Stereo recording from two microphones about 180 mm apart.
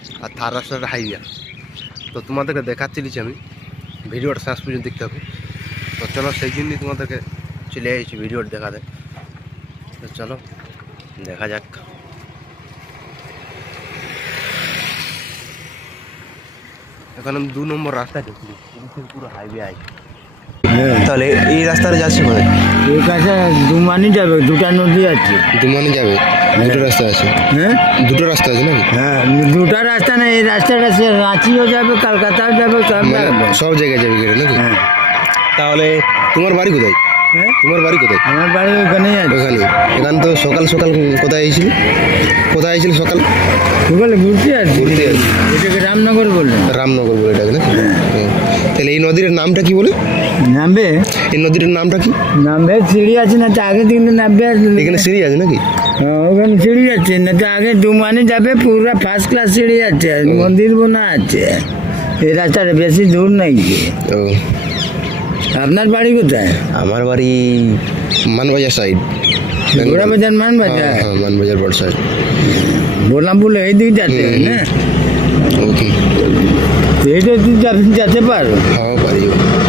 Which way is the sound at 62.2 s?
45° right (ahead or behind).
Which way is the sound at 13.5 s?
65° right (ahead or behind).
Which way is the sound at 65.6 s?
60° right (ahead or behind).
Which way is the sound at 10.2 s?
10° right (ahead or behind).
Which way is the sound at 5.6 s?
90° right.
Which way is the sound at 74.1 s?
65° right (ahead or behind).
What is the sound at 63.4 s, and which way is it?
Speech, 65° right (ahead or behind).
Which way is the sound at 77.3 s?
45° right (ahead or behind).